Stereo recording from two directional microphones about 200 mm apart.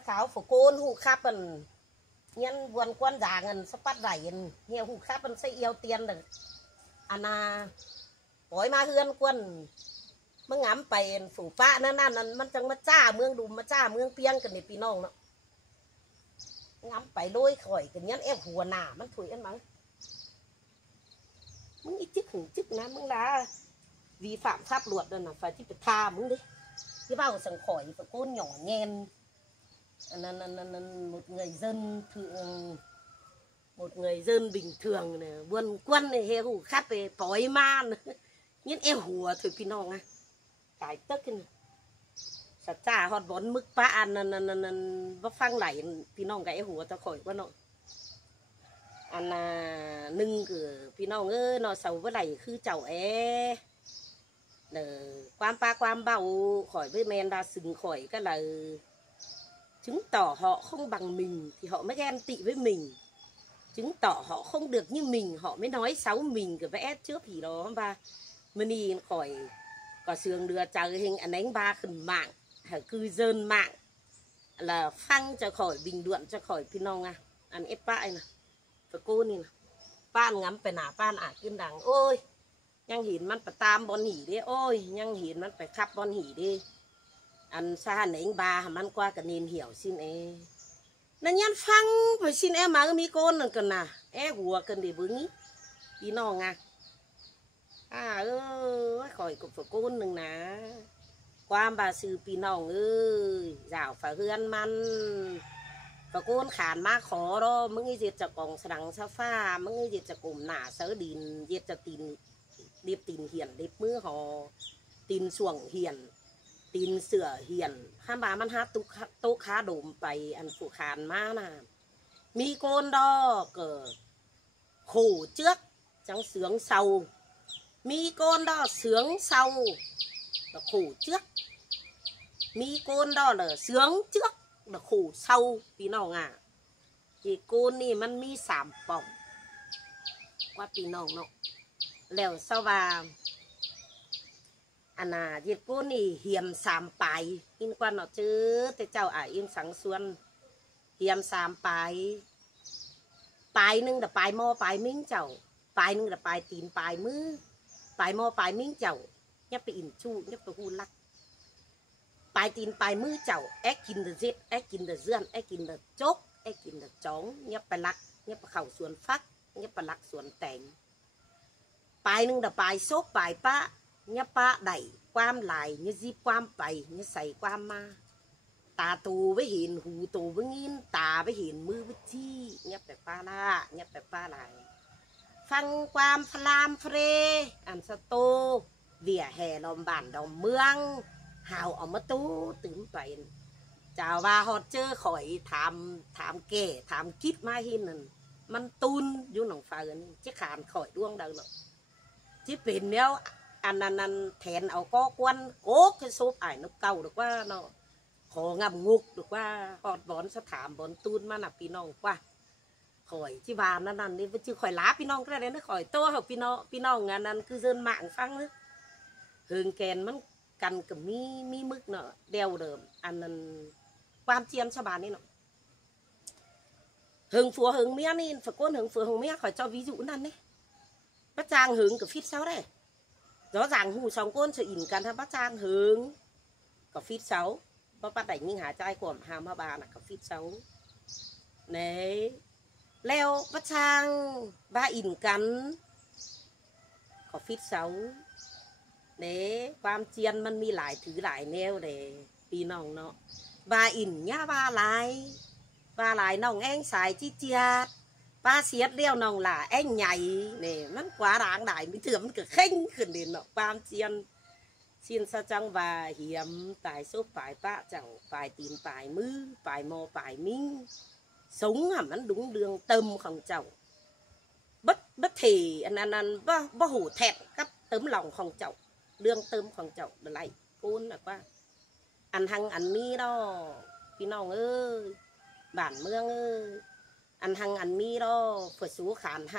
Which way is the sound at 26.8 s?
15° left (ahead or behind).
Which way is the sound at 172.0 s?
5° right (ahead or behind).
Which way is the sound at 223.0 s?
Centre (ahead or behind).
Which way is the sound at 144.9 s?
5° right (ahead or behind).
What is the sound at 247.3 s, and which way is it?
Speech, centre (ahead or behind).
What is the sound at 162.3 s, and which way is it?
A woman's voice, 5° right (ahead or behind).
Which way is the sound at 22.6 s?
10° left (ahead or behind).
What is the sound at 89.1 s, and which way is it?
Speech, centre (ahead or behind).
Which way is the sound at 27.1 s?
5° right (ahead or behind).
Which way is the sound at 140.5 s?
Centre (ahead or behind).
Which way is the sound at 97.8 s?
5° right (ahead or behind).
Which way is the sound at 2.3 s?
15° left (ahead or behind).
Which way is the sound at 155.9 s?
5° right (ahead or behind).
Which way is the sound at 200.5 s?
5° right (ahead or behind).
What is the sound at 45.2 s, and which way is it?
Speech, 5° right (ahead or behind).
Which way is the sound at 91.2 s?
Centre (ahead or behind).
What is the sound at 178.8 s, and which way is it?
Child singing, 5° right (ahead or behind).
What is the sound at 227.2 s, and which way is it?
Speech, centre (ahead or behind).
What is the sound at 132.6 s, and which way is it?
A woman's voice, 5° right (ahead or behind).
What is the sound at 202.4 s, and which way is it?
A woman's voice, 5° right (ahead or behind).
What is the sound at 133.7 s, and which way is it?
Speech, 5° right (ahead or behind).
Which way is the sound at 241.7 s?
Centre (ahead or behind).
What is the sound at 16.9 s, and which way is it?
A woman's voice, 15° left (ahead or behind).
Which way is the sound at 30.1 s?
5° right (ahead or behind).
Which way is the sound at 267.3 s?
Centre (ahead or behind).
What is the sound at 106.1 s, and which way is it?
Speech, centre (ahead or behind).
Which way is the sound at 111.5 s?
5° right (ahead or behind).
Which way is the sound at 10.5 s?
15° left (ahead or behind).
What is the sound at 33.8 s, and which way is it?
Speech, 5° right (ahead or behind).